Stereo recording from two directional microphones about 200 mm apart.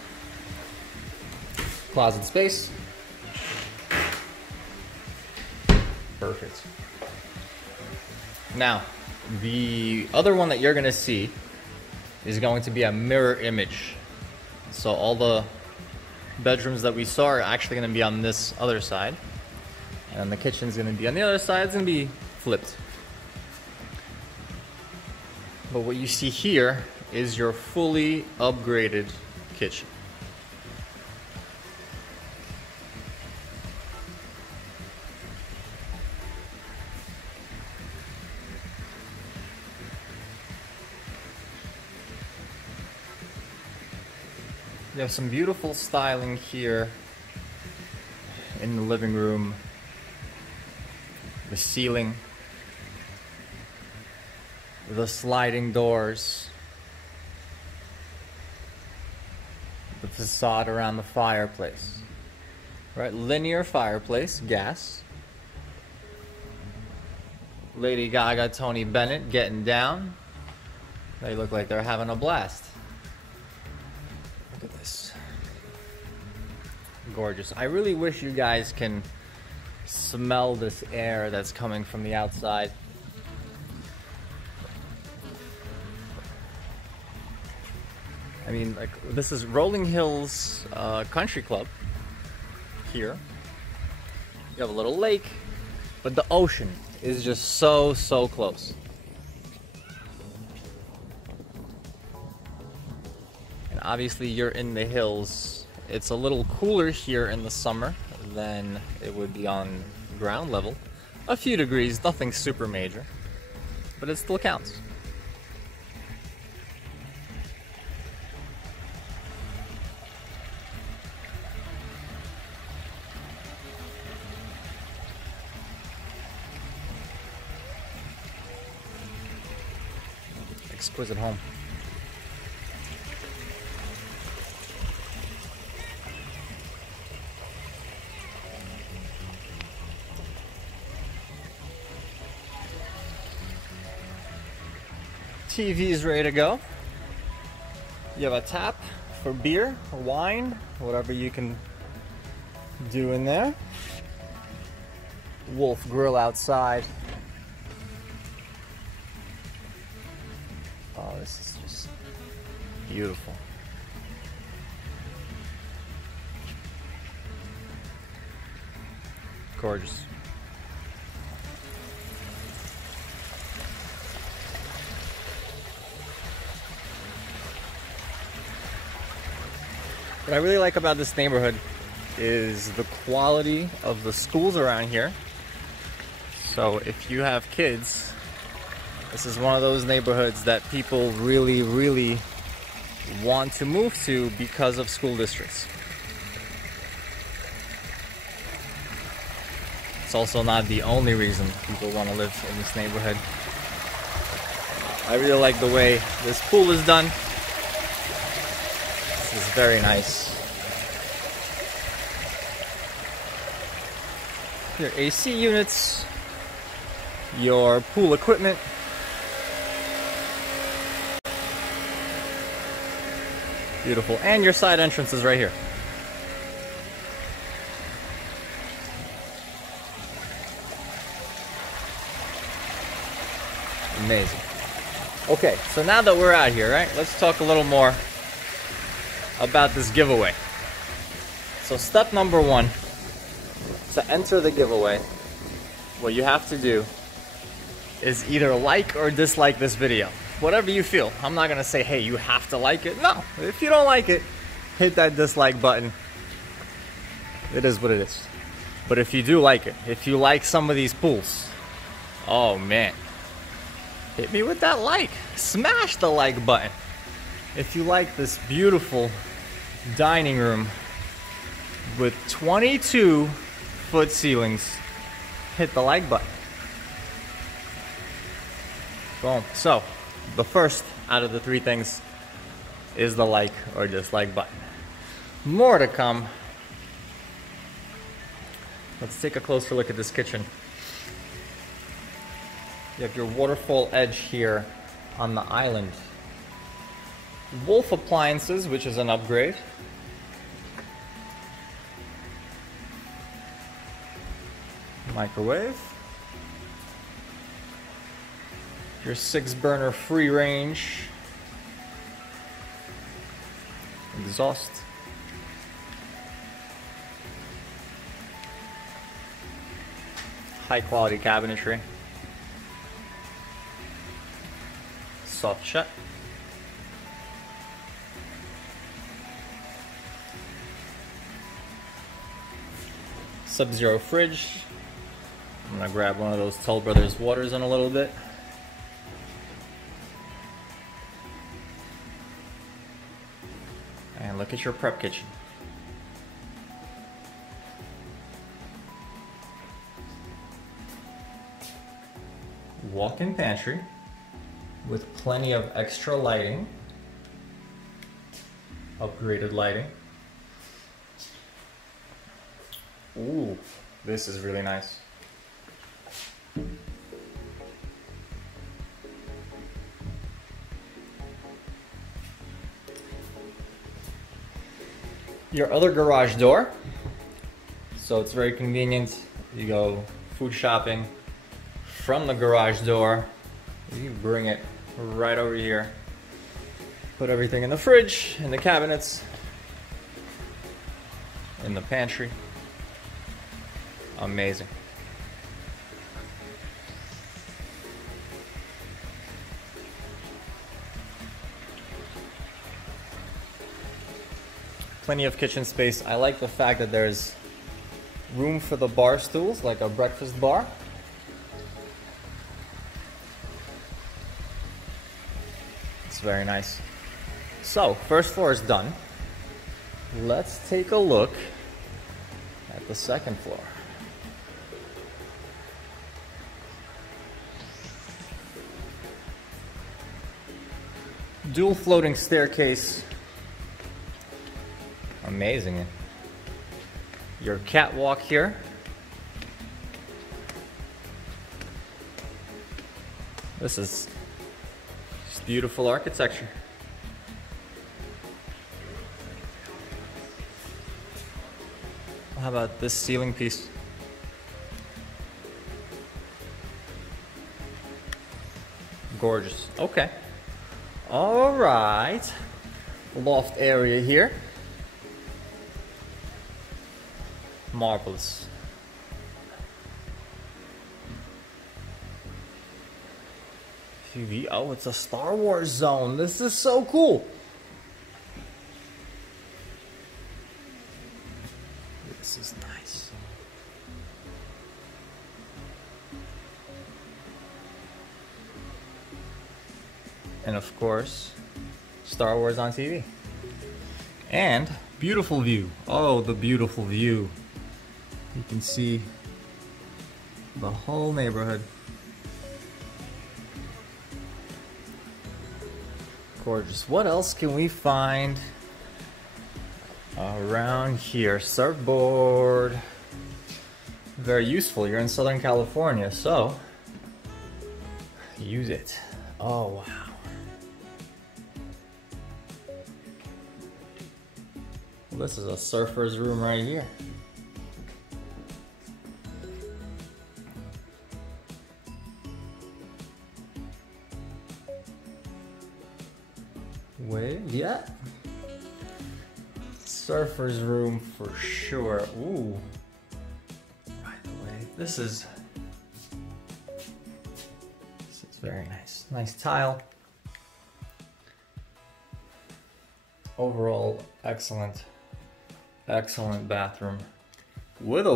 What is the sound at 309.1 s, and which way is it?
Speech, centre (ahead or behind).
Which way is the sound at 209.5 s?
15° right (ahead or behind).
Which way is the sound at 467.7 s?
5° right (ahead or behind).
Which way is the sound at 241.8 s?
Centre (ahead or behind).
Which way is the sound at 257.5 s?
15° right (ahead or behind).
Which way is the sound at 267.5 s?
15° right (ahead or behind).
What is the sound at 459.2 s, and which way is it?
Speech, 5° right (ahead or behind).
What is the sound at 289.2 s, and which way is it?
Speech, centre (ahead or behind).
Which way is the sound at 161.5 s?
5° right (ahead or behind).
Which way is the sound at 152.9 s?
15° right (ahead or behind).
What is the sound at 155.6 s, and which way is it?
Speech, 5° right (ahead or behind).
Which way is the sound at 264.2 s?
10° left (ahead or behind).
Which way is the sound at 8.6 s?
Centre (ahead or behind).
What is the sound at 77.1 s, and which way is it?
Speech, 5° right (ahead or behind).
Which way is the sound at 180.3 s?
10° right (ahead or behind).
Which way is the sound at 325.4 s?
10° right (ahead or behind).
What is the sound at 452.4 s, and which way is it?
A man's voice, 5° left (ahead or behind).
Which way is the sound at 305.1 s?
15° right (ahead or behind).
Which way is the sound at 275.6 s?
5° right (ahead or behind).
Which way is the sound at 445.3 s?
5° right (ahead or behind).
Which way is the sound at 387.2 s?
15° right (ahead or behind).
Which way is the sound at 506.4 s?
20° right (ahead or behind).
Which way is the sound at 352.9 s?
10° left (ahead or behind).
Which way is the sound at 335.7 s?
10° right (ahead or behind).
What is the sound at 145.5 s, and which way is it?
Speech, centre (ahead or behind).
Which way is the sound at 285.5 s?
5° left (ahead or behind).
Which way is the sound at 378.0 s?
10° right (ahead or behind).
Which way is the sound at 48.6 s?
10° right (ahead or behind).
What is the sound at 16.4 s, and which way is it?
Speech, 5° left (ahead or behind).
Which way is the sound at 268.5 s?
5° right (ahead or behind).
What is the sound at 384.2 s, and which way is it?
Speech, 15° right (ahead or behind).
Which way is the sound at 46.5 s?
5° right (ahead or behind).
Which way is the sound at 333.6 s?
35° right (ahead or behind).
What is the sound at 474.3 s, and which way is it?
Speech, 10° right (ahead or behind).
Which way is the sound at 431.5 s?
Centre (ahead or behind).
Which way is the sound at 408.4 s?
15° right (ahead or behind).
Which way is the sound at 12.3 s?
Centre (ahead or behind).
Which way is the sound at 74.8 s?
Centre (ahead or behind).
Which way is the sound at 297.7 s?
Centre (ahead or behind).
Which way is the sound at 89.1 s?
10° left (ahead or behind).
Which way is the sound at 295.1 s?
15° right (ahead or behind).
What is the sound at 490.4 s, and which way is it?
Speech, centre (ahead or behind).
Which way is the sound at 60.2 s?
10° left (ahead or behind).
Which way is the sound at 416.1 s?
15° right (ahead or behind).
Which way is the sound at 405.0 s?
10° right (ahead or behind).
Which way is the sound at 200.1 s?
Centre (ahead or behind).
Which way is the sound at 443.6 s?
10° right (ahead or behind).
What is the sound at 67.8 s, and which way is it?
Speech, 10° left (ahead or behind).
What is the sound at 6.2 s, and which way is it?
Speech, centre (ahead or behind).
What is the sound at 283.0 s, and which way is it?
Speech, 10° right (ahead or behind).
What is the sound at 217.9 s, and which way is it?
Speech, 10° right (ahead or behind).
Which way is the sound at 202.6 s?
5° right (ahead or behind).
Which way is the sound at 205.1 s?
10° right (ahead or behind).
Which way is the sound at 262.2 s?
Centre (ahead or behind).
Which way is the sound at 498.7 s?
25° right (ahead or behind).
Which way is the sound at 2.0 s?
30° right (ahead or behind).